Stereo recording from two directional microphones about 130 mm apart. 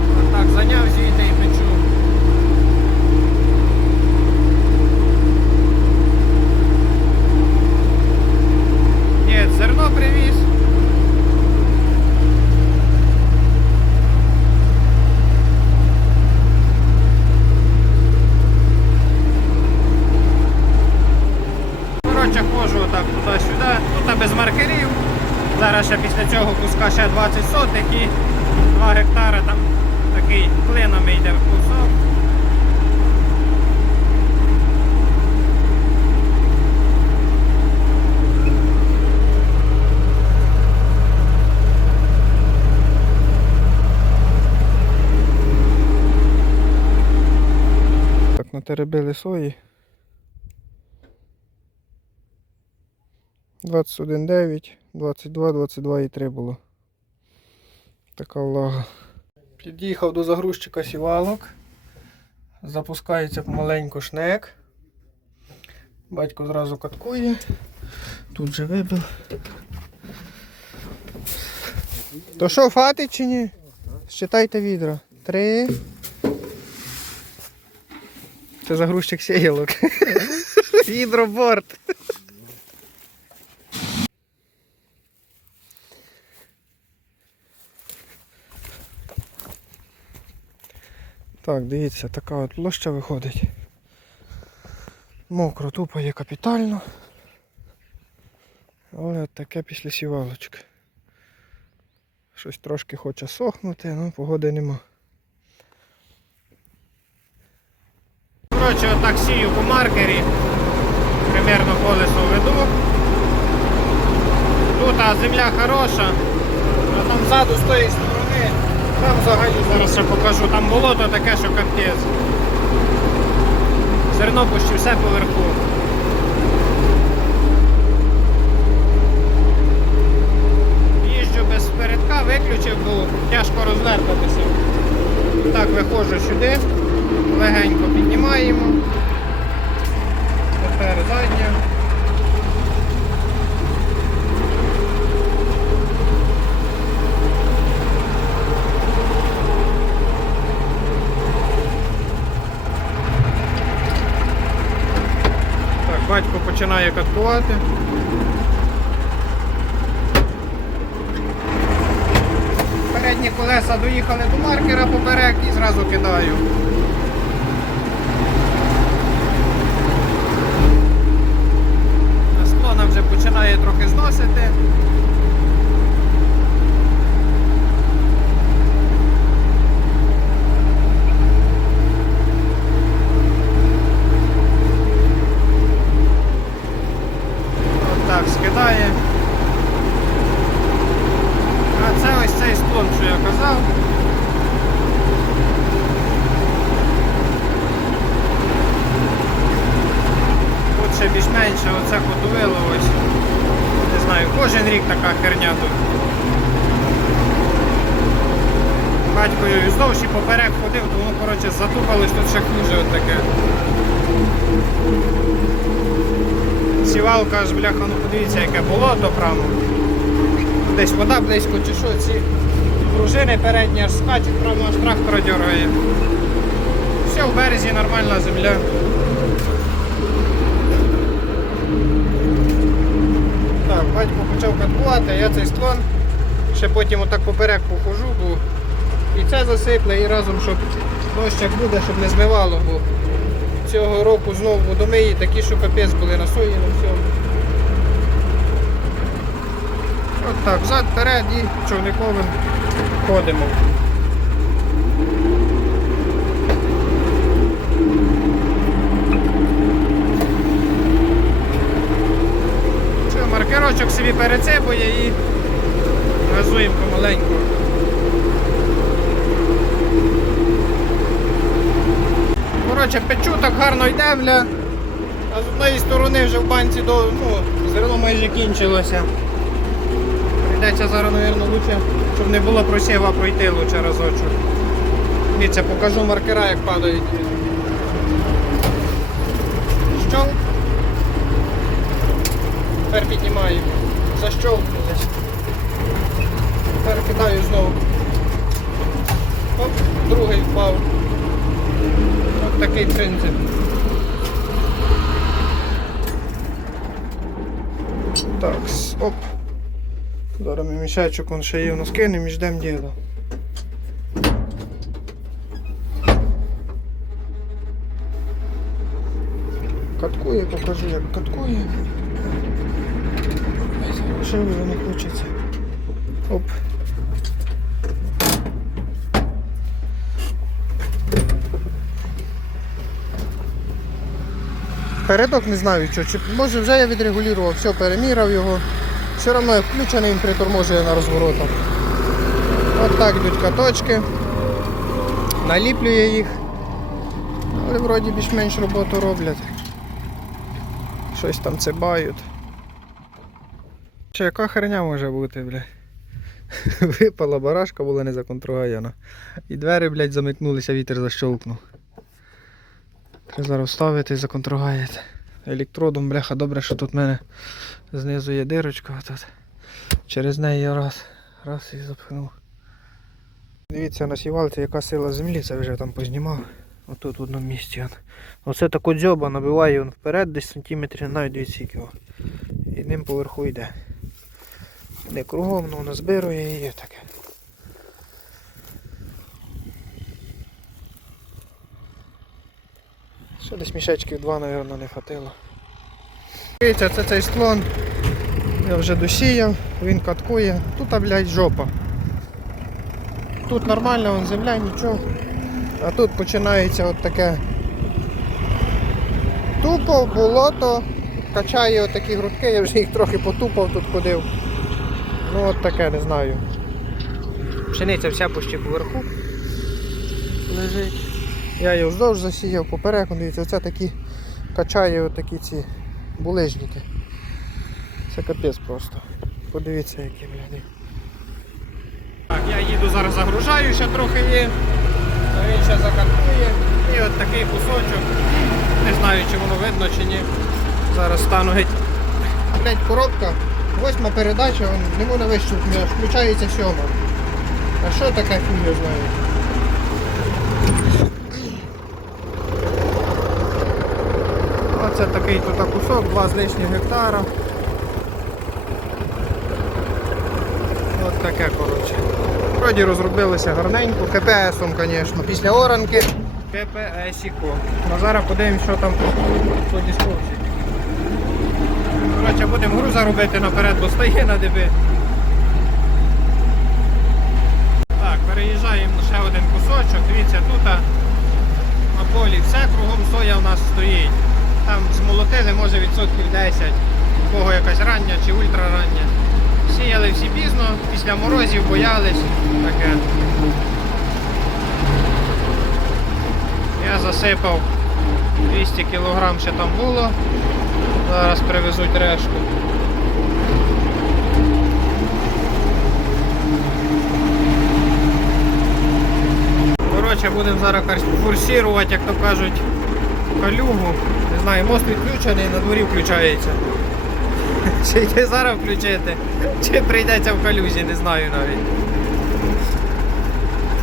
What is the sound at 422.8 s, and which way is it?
Speech, 15° left (ahead or behind).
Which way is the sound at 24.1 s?
10° left (ahead or behind).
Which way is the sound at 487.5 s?
15° left (ahead or behind).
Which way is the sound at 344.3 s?
20° right (ahead or behind).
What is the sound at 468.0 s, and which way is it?
Speech, 15° right (ahead or behind).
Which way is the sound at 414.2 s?
65° left (ahead or behind).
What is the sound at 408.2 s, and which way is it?
Vehicle, 65° right (ahead or behind).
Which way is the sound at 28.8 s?
15° left (ahead or behind).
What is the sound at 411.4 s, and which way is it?
Speech, 10° left (ahead or behind).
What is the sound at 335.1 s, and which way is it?
Speech, 20° left (ahead or behind).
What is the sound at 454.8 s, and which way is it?
Speech, 5° right (ahead or behind).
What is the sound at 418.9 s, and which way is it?
Vehicle, 25° left (ahead or behind).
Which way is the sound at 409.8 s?
25° left (ahead or behind).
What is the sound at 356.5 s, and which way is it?
Speech, 30° left (ahead or behind).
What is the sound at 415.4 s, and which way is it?
Speech, 10° left (ahead or behind).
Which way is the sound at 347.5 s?
30° left (ahead or behind).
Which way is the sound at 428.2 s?
Centre (ahead or behind).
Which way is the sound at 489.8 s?
15° left (ahead or behind).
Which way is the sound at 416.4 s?
55° right (ahead or behind).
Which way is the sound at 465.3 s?
45° left (ahead or behind).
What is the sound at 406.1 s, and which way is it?
Speech, 25° left (ahead or behind).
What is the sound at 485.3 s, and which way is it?
Speech, 25° left (ahead or behind).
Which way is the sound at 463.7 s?
25° left (ahead or behind).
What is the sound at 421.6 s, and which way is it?
Speech, 15° left (ahead or behind).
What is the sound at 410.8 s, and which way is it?
Vehicle, 90° left.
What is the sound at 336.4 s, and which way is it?
Speech, 30° left (ahead or behind).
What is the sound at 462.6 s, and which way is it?
Speech, 10° left (ahead or behind).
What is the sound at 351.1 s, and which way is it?
Speech, 25° left (ahead or behind).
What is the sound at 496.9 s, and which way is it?
Speech, 15° left (ahead or behind).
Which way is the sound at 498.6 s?
15° left (ahead or behind).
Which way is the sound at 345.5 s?
30° left (ahead or behind).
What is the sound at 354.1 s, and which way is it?
Speech, 5° left (ahead or behind).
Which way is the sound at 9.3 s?
10° left (ahead or behind).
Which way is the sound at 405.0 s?
90° right.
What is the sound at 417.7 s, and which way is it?
Speech, 10° left (ahead or behind).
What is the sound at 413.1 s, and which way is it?
Speech, 90° left.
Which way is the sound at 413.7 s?
70° left (ahead or behind).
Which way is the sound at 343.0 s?
25° left (ahead or behind).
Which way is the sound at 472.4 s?
10° left (ahead or behind).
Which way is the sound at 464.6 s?
5° left (ahead or behind).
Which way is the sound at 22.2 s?
15° left (ahead or behind).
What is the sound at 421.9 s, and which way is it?
Speech, 30° left (ahead or behind).